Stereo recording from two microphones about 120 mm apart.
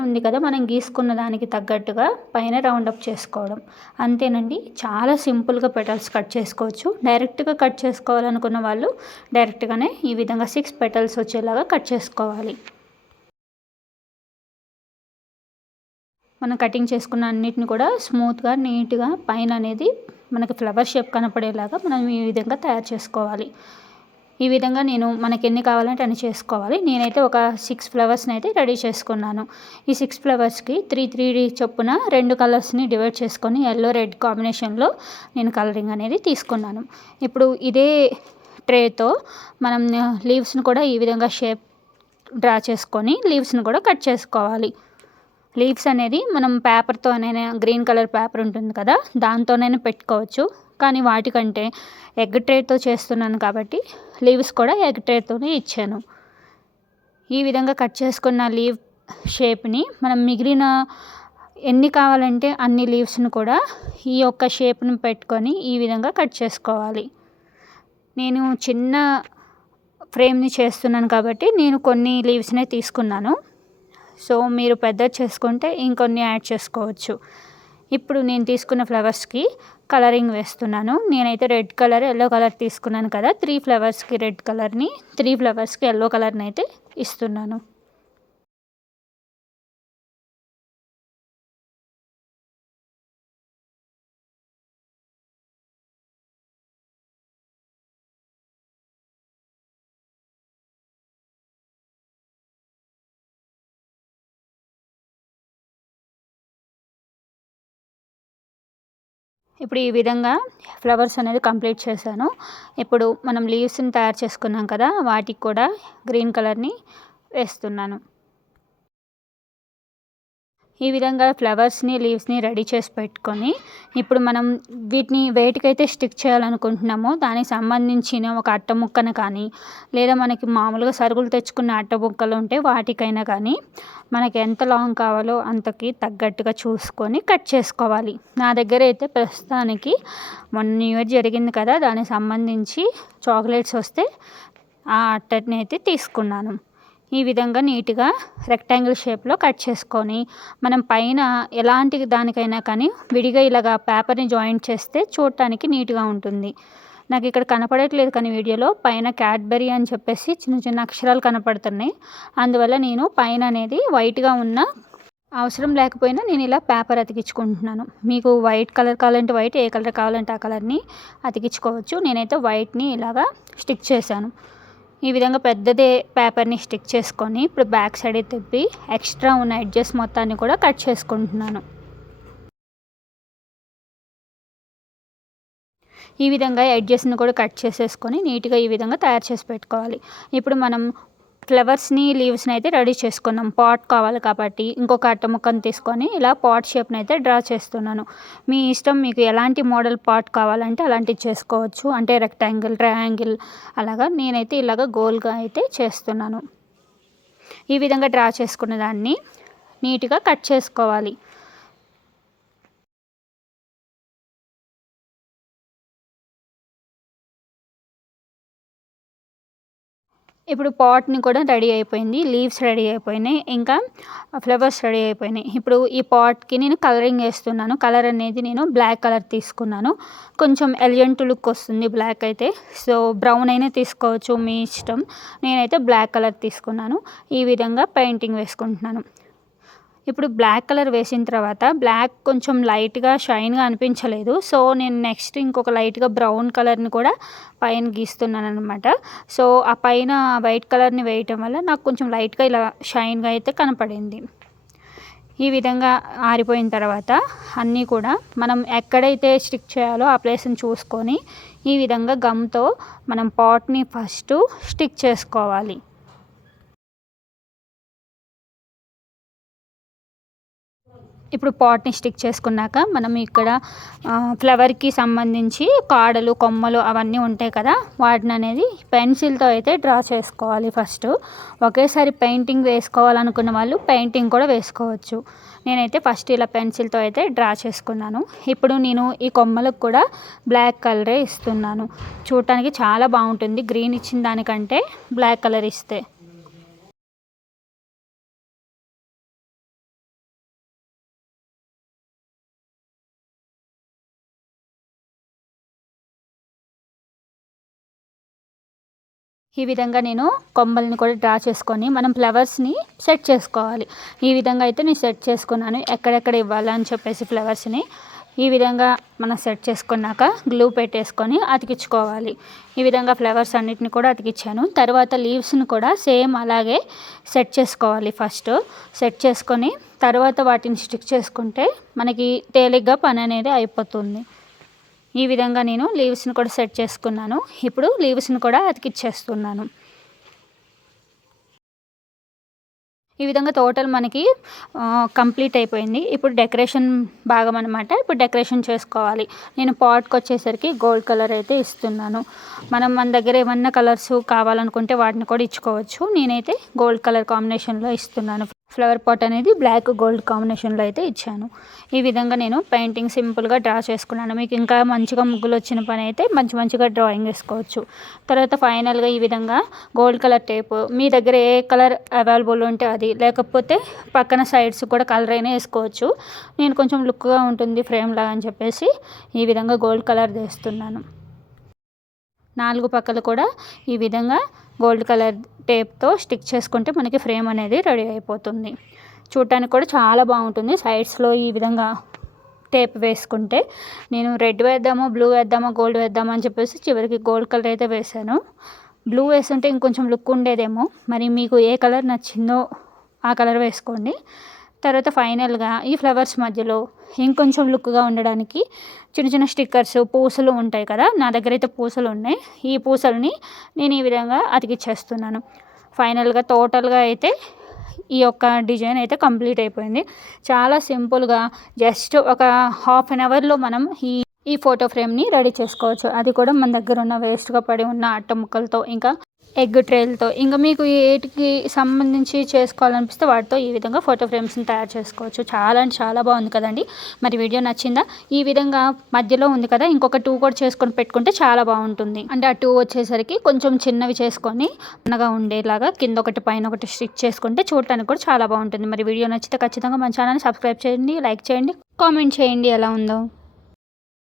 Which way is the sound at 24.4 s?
Centre (ahead or behind).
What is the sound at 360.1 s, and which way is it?
Speech, 10° right (ahead or behind).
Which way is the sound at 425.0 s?
15° right (ahead or behind).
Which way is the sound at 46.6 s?
Centre (ahead or behind).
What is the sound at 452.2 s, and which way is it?
A woman's voice, 10° left (ahead or behind).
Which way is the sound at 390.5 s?
15° right (ahead or behind).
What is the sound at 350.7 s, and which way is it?
A woman's voice, 25° right (ahead or behind).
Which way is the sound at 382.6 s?
Centre (ahead or behind).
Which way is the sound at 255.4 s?
Centre (ahead or behind).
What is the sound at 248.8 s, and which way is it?
Speech, 15° left (ahead or behind).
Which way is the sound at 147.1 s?
5° right (ahead or behind).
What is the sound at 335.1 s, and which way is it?
A woman's voice, 5° left (ahead or behind).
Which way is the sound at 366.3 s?
15° right (ahead or behind).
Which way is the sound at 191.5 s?
5° right (ahead or behind).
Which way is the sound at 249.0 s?
Centre (ahead or behind).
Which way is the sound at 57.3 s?
Centre (ahead or behind).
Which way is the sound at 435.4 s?
15° left (ahead or behind).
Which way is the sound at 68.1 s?
5° left (ahead or behind).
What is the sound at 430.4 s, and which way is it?
A woman's voice, centre (ahead or behind).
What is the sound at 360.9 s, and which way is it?
Speech, 5° left (ahead or behind).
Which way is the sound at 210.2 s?
10° right (ahead or behind).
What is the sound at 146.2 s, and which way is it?
A woman's voice, 15° right (ahead or behind).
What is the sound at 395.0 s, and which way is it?
Speech, 15° right (ahead or behind).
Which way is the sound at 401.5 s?
10° right (ahead or behind).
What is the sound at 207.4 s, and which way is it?
Speech, centre (ahead or behind).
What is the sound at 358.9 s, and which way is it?
Speech, 10° right (ahead or behind).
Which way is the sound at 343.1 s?
Centre (ahead or behind).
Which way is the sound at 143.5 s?
10° right (ahead or behind).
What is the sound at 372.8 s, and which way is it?
Speech, centre (ahead or behind).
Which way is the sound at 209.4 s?
5° right (ahead or behind).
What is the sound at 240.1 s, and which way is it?
A woman's voice, 5° right (ahead or behind).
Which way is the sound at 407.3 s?
25° right (ahead or behind).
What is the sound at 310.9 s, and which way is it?
A woman's voice, 15° right (ahead or behind).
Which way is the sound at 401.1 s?
20° right (ahead or behind).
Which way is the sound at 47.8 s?
Centre (ahead or behind).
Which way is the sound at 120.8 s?
5° right (ahead or behind).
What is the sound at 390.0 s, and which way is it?
Speech, 25° right (ahead or behind).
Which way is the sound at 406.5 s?
10° right (ahead or behind).